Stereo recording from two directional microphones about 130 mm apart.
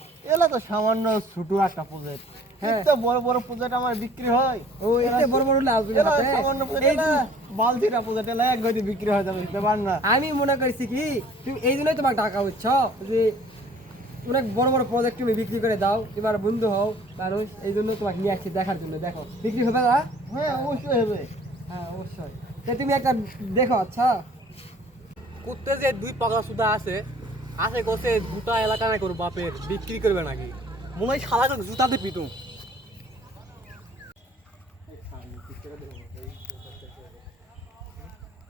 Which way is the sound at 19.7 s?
20° right (ahead or behind).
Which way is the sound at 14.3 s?
25° right (ahead or behind).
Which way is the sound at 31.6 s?
25° right (ahead or behind).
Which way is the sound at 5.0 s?
20° right (ahead or behind).